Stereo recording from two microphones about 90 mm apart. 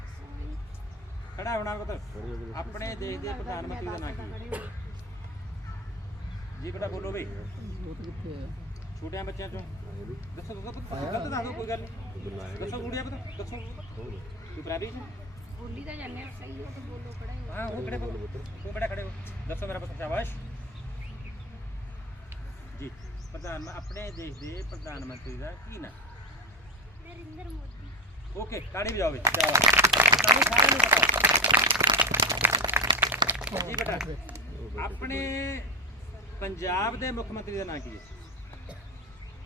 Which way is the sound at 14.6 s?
35° left (ahead or behind).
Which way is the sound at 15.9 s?
15° right (ahead or behind).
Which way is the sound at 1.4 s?
35° left (ahead or behind).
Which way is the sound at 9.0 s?
35° left (ahead or behind).